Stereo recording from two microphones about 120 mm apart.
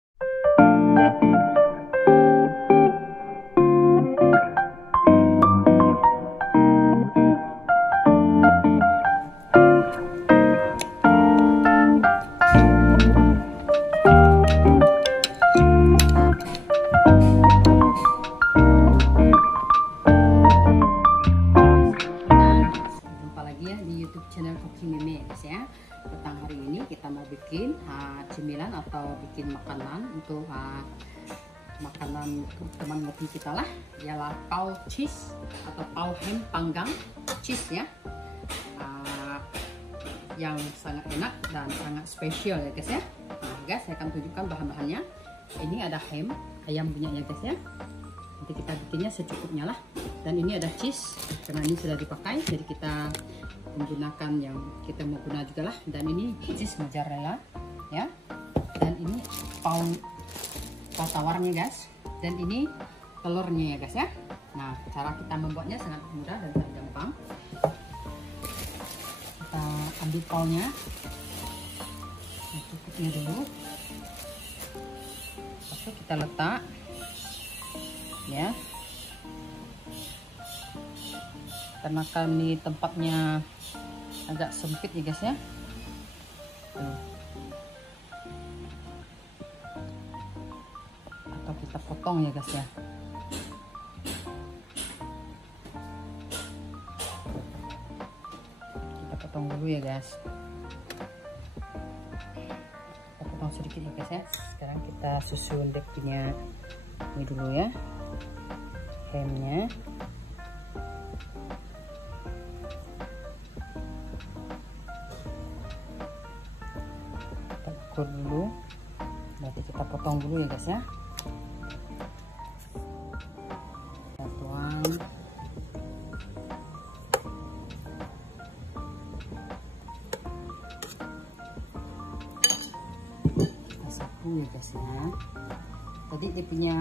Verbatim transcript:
Ya, petang hari ini kita mau bikin uh, cemilan atau bikin makanan untuk uh, makanan teman ngopi kita lah, ialah pau cheese atau pau ham panggang cheese ya, uh, yang sangat enak dan sangat spesial ya guys ya. Nah guys, saya akan tunjukkan bahan-bahannya. Ini ada ham ayam punya ya guys ya, nanti kita bikinnya secukupnya lah. Dan ini ada cheese karena ini sudah dipakai, jadi kita menggunakan yang kita mau guna juga lah. Dan ini cheese mozzarella ya, dan ini pau pau tawarnya guys, dan ini telurnya ya guys ya. Nah cara kita membuatnya sangat mudah dan sangat gampang. Kita ambil paunya, cukupnya dulu, lalu kita letak ya, karena kami tempatnya agak sempit ya guys ya. Tuh. Atau kita potong ya guys ya. Kita potong dulu ya guys. Kita potong sedikit ya guys ya. Sekarang kita susun decknya ini dulu ya, hamnya. Dulu, berarti kita potong dulu ya guys ya. Kita tuang. Kita sapu ya guys ya. Tadi dia punya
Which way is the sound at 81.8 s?
Centre (ahead or behind).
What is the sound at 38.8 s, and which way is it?
Music, centre (ahead or behind).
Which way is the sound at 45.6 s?
20° left (ahead or behind).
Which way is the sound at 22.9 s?
10° left (ahead or behind).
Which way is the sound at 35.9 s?
15° left (ahead or behind).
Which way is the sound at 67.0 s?
Centre (ahead or behind).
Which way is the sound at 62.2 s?
5° left (ahead or behind).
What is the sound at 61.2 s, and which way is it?
Speech, 20° right (ahead or behind).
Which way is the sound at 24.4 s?
5° left (ahead or behind).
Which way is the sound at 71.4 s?
Centre (ahead or behind).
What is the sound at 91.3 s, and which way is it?
Music, centre (ahead or behind).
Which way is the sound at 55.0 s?
Centre (ahead or behind).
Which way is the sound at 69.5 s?
25° left (ahead or behind).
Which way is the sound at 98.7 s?
Centre (ahead or behind).